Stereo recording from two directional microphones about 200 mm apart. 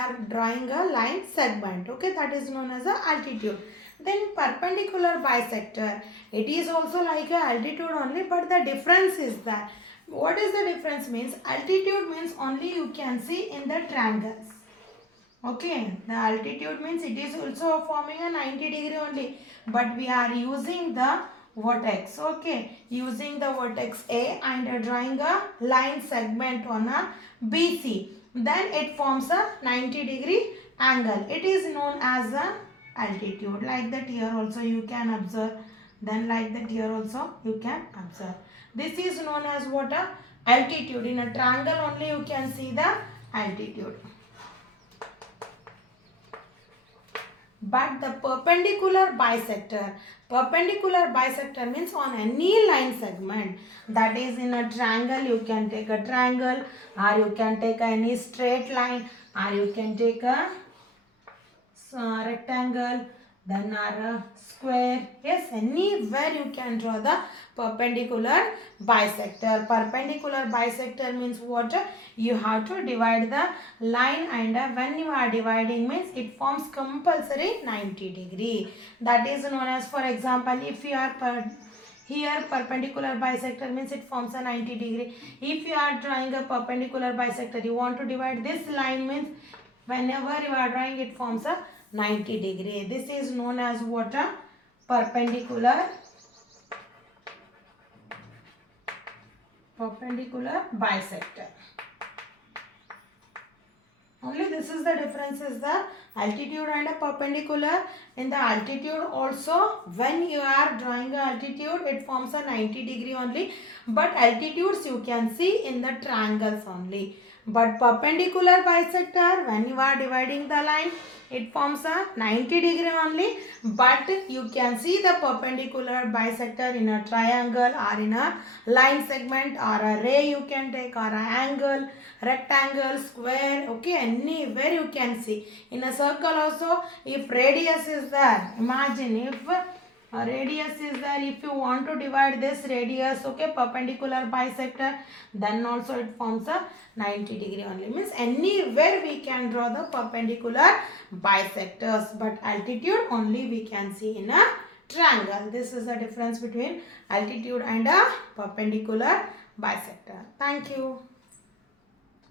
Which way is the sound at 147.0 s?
20° left (ahead or behind).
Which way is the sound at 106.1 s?
20° left (ahead or behind).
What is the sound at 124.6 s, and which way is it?
Speech, 20° left (ahead or behind).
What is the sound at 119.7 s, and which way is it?
A woman's voice, 10° left (ahead or behind).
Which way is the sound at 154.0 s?
30° left (ahead or behind).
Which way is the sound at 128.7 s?
15° left (ahead or behind).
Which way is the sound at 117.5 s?
25° left (ahead or behind).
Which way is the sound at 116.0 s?
25° left (ahead or behind).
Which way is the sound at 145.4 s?
Centre (ahead or behind).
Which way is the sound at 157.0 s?
15° left (ahead or behind).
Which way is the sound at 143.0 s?
5° left (ahead or behind).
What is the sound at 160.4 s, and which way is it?
A woman's voice, 15° left (ahead or behind).